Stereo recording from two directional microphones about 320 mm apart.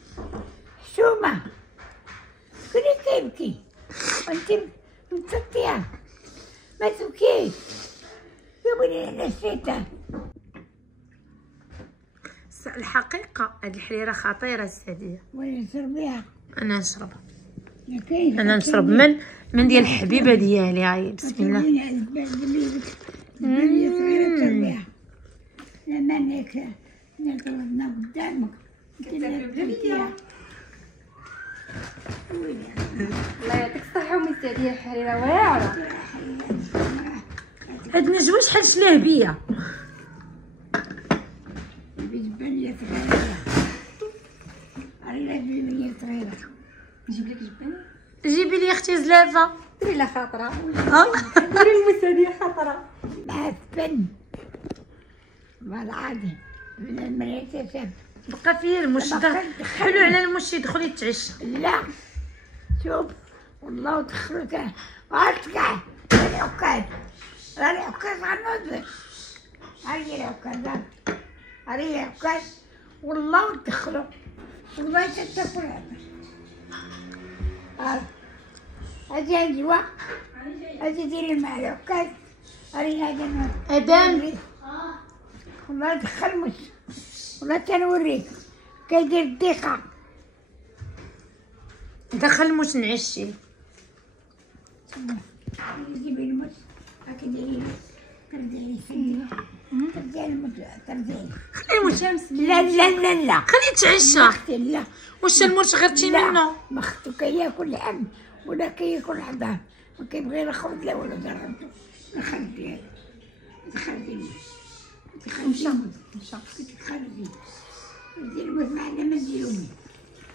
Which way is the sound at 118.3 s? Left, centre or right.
Left.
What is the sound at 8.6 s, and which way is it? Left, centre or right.
Speech, centre.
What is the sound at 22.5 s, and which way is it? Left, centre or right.
A woman's voice, centre.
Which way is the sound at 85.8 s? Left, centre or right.
Centre.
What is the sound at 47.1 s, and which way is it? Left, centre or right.
A woman's voice, right.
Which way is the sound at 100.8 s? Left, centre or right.
Centre.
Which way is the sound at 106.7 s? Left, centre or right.
Centre.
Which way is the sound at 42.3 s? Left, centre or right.
Left.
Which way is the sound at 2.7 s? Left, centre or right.
Centre.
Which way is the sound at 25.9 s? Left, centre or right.
Left.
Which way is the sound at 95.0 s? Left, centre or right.
Centre.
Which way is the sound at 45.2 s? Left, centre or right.
Left.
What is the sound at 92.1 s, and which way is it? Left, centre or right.
A woman's voice, centre.